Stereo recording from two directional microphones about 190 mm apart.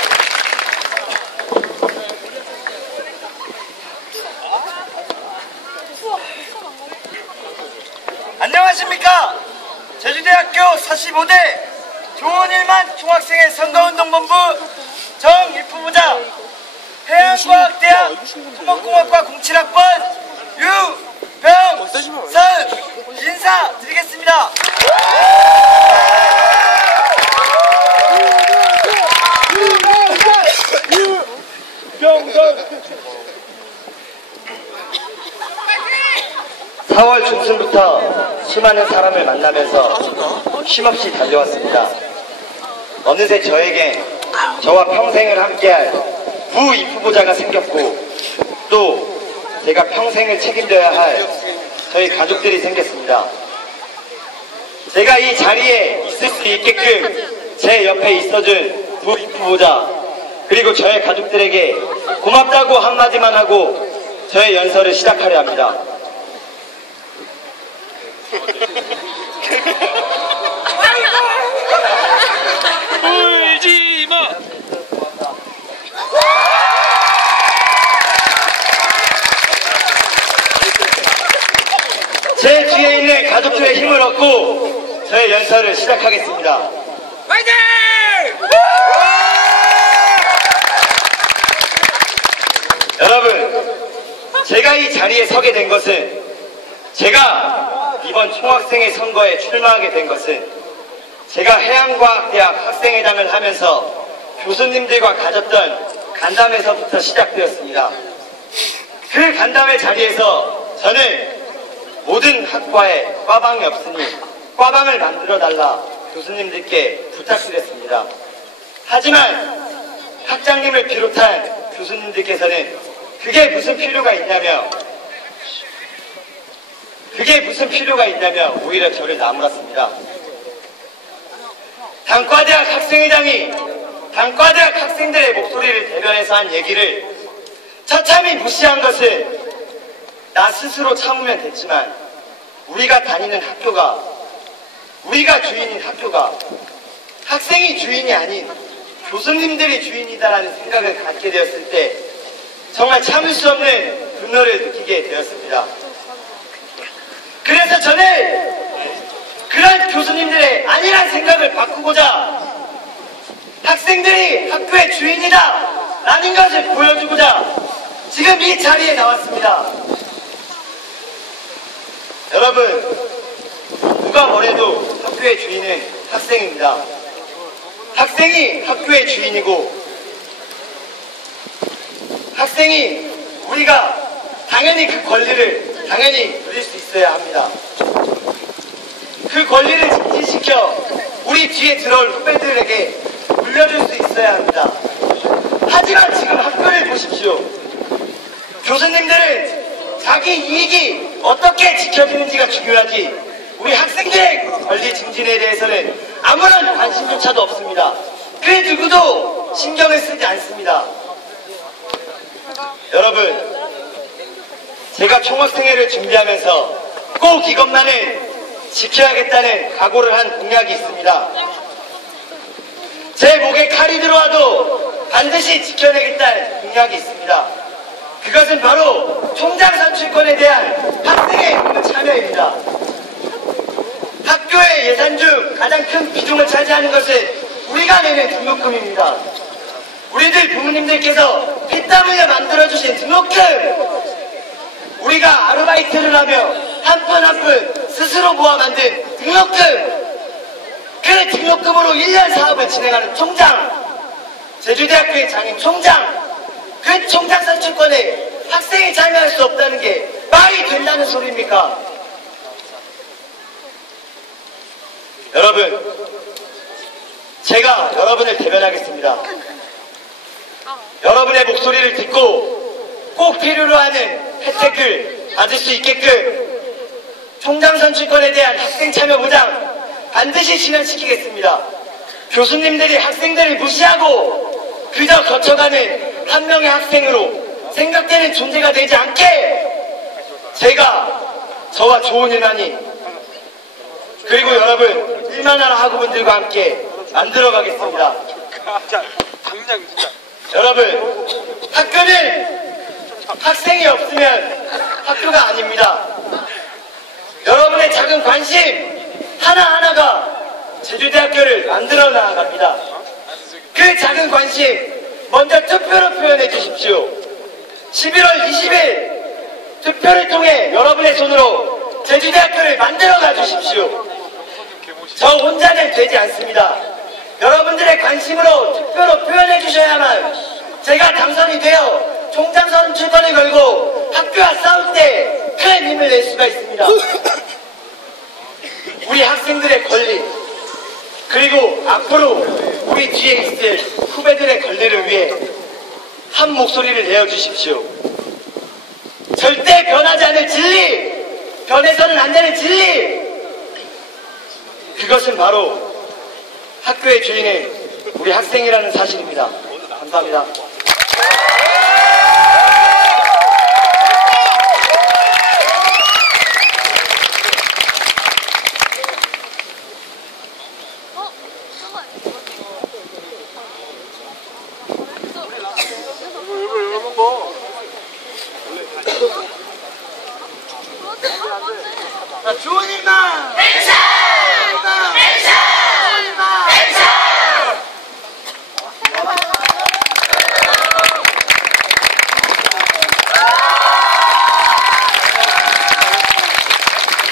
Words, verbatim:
안녕하십니까. 제주대학교 사십오 대 조원일만 중학생의 선거운동본부 정일부부장, 해양과학대학 토목공학과 공칠 학번 유병선 인사드리겠습니다. 사월 중순부터 수많은 사람을 만나면서 쉼없이 달려왔습니다. 어느새 저에게 저와 평생을 함께할 부입후보자가 생겼고, 또 제가 평생을 책임져야 할 저희 가족들이 생겼습니다. 제가 이 자리에 있을 수 있게끔 제 옆에 있어준 부입후보자, 그리고 저의 가족들에게 고맙다고 한마디만 하고 저의 연설을 시작하려 합니다. 울지마. 제 뒤에 있는 가족들의 힘을 얻고 저의 연설을 시작하겠습니다. 화이팅! 여러분, 제가 이 자리에 서게 된 것은, 제가 이번 총학생회 선거에 출마하게 된 것은, 제가 해양과학대학 학생회장을 하면서 교수님들과 가졌던 간담회에서부터 시작되었습니다. 그 간담회 자리에서 저는 모든 학과에 과방이 없으니 과방을 만들어달라 교수님들께 부탁드렸습니다. 하지만 학장님을 비롯한 교수님들께서는 그게 무슨 필요가 있냐며 그게 무슨 필요가 있냐며 오히려 저를 나무랐습니다. 단과대학 학생회장이 단과대학 학생들의 목소리를 대변해서 한 얘기를 처참히 무시한 것은 나 스스로 참으면 됐지만, 우리가 다니는 학교가, 우리가 주인인 학교가 학생이 주인이 아닌 교수님들이 주인이다라는 생각을 갖게 되었을 때 정말 참을 수 없는 분노를 느끼게 되었습니다. 그래서 저는 그런 교수님들의 아니란 생각을 바꾸고자, 학생들이 학교의 주인이다 라는 것을 보여주고자 지금 이 자리에 나왔습니다. 여러분, 누가 뭐래도 학교의 주인은 학생입니다. 학생이 학교의 주인이고, 학생이, 우리가 당연히 그 권리를 당연히 누릴 수 있어야 합니다. 그 권리를 증진시켜 우리 뒤에 들어올 후배들에게 물려줄 수 있어야 합니다. 하지만 지금 학교를 보십시오. 교수님들은 자기 이익이 어떻게 지켜지는지가 중요하지, 우리 학생들의 권리 증진에 대해서는 아무런 관심조차도 없습니다. 그 누구도 신경을 쓰지 않습니다. 여러분, 제가 총학생회를 준비하면서 꼭 이것만은 지켜야겠다는 각오를 한 공약이 있습니다. 제 목에 칼이 들어와도 반드시 지켜내겠다는 공약이 있습니다. 그것은 바로 총장 선출권에 대한 학생의 임무 참여입니다. 학교의 예산 중 가장 큰 비중을 차지하는 것은 우리가 내는 등록금입니다. 우리들 부모님들께서 피땀 흘려 만들어주신 등록금, 우리가 아르바이트를 하며 한 푼 한 푼 스스로 모아 만든 등록금, 그 등록금으로 일 년 사업을 진행하는 총장, 제주대학교의 장임 총장, 그 총장 선출권에 학생이 참여할 수 없다는 게 말이 된다는 소리입니까? 여러분, 제가 여러분을 대변하겠습니다. 여러분의 목소리를 듣고 꼭 필요로 하는 혜택을 받을 수 있게끔 총장 선출권에 대한 학생 참여 보장 반드시 실현시키겠습니다. 교수님들이 학생들을 무시하고 그저 거쳐가는 한 명의 학생으로 생각되는 존재가 되지 않게 제가 저와 좋은 일만이 그리고 여러분 일만하라 학우분들과 함께 만들어가겠습니다. 여러분, 학교는 학생이 없으면 학교가 아닙니다. 여러분의 작은 관심 하나하나가 제주대학교를 만들어 나아갑니다. 그 작은 관심 먼저 투표로 표현해 주십시오. 십일월 이십일 투표를 통해 여러분의 손으로 제주대학교를 만들어 가 주십시오. 저 혼자는 되지 않습니다. 여러분들의 관심으로 투표로 표현해 주셔야만 제가 당선이 되어 총장 선출권을 걸고 학교와 싸울 때 큰 힘을 낼 수가 있습니다. 우리 학생들의 권리, 그리고 앞으로 우리 뒤에 있을 후배들의 권리를 위해 한 목소리를 내어주십시오. 절대 변하지 않을 진리, 변해서는 안 되는 진리, 그것은 바로 학교의 주인은 우리 학생이라는 사실입니다. 감사합니다. 자, 좋은 일만! 행사! 행사! 행사!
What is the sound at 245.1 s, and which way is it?
A man's voice, 30° left (ahead or behind).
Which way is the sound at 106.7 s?
30° left (ahead or behind).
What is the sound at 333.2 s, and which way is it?
A man's voice, 30° left (ahead or behind).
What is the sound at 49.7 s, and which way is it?
A man's voice, 30° left (ahead or behind).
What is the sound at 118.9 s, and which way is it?
A man's voice, 25° left (ahead or behind).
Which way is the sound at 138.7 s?
30° left (ahead or behind).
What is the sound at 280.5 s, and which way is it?
A man's voice, 30° left (ahead or behind).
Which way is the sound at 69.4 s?
40° right (ahead or behind).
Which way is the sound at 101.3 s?
30° left (ahead or behind).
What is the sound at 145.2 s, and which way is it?
A man's voice, 25° left (ahead or behind).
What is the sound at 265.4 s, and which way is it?
A man's voice, 30° left (ahead or behind).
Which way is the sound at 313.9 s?
30° left (ahead or behind).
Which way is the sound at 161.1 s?
30° left (ahead or behind).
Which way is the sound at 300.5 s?
30° left (ahead or behind).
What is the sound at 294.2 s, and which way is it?
A man's voice, 30° left (ahead or behind).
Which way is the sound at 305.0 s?
30° left (ahead or behind).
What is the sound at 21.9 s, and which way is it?
A man's voice, 20° left (ahead or behind).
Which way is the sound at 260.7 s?
30° left (ahead or behind).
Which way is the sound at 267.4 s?
30° left (ahead or behind).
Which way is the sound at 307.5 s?
30° left (ahead or behind).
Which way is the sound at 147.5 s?
25° left (ahead or behind).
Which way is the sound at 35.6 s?
40° left (ahead or behind).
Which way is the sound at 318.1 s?
25° left (ahead or behind).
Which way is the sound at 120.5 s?
25° left (ahead or behind).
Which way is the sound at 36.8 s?
30° left (ahead or behind).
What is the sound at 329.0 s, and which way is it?
A man's voice, 30° left (ahead or behind).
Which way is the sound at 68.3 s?
40° right (ahead or behind).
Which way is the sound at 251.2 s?
30° left (ahead or behind).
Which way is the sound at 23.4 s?
5° right (ahead or behind).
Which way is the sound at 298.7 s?
10° left (ahead or behind).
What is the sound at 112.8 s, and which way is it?
A man's voice, 25° left (ahead or behind).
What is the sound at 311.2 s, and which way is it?
A man's voice, 30° left (ahead or behind).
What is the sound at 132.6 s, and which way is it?
A man's voice, 30° left (ahead or behind).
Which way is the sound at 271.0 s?
30° left (ahead or behind).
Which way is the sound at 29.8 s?
45° right (ahead or behind).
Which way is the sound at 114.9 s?
30° left (ahead or behind).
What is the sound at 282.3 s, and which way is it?
A man's voice, 30° left (ahead or behind).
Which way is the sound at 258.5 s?
30° left (ahead or behind).